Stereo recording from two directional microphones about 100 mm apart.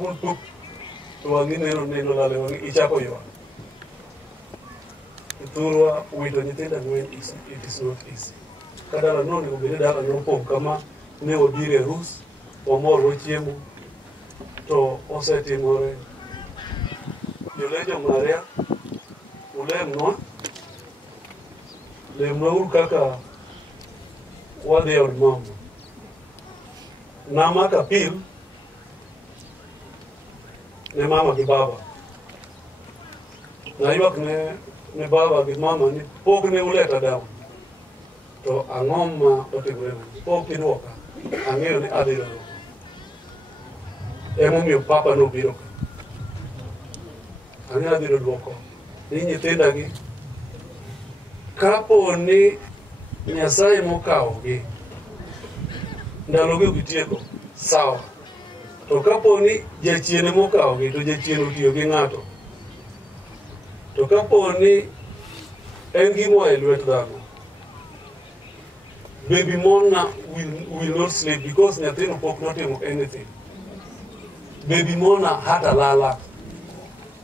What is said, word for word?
Wangine neno la leo ichako yo. Turwa wito nyitenda ngwen is it is not easy. Kada la noni ubele dala nyompo kama ne odire rus o moro chiemo to osetimore. Yolejo Maria ulem no le mno kaka wade od mambo. Nama kapil ne mama ki baba. Na iwak ne ne baba ki mama ni pok ne uleta daw. To angom ma otigwe pok ki duoka. Angeo ni adiro. Emo mi papa no biro. Ani adiro duoko. Ni nyitenda gi kapo ni Nyasaye mokao gi ndalo gi gitieko sawa. To kapo ni jachiene mokao gi to jachiene otiyo gi ng'ato. To kapo ni en gimo e lwet dhano. Baby Mona will, will not sleep because nyathino pok notimo anything. Baby Mona hata lala.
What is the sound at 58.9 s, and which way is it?
A man's voice, 15° left (ahead or behind).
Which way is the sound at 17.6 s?
15° left (ahead or behind).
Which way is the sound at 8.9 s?
15° left (ahead or behind).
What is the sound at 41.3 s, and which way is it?
A man's voice, 15° left (ahead or behind).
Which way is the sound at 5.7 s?
15° left (ahead or behind).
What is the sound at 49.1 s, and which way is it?
A man's voice, 15° left (ahead or behind).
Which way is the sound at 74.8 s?
15° left (ahead or behind).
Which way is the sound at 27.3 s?
15° left (ahead or behind).